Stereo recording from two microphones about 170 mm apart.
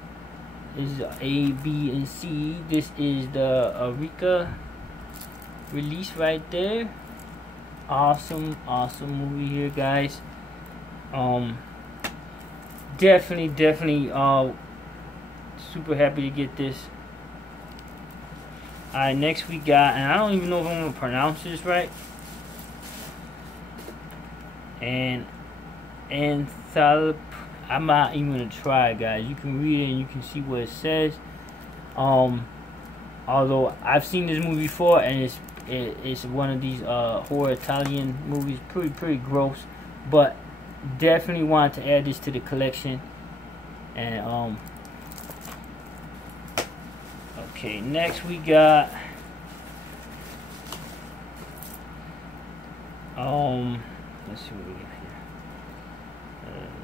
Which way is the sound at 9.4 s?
10° left (ahead or behind).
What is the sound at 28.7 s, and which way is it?
Speech, 10° left (ahead or behind).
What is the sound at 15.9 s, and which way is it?
Speech, centre (ahead or behind).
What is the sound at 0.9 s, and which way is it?
Speech, 5° left (ahead or behind).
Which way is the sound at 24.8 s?
Centre (ahead or behind).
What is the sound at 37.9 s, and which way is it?
Speech, 15° left (ahead or behind).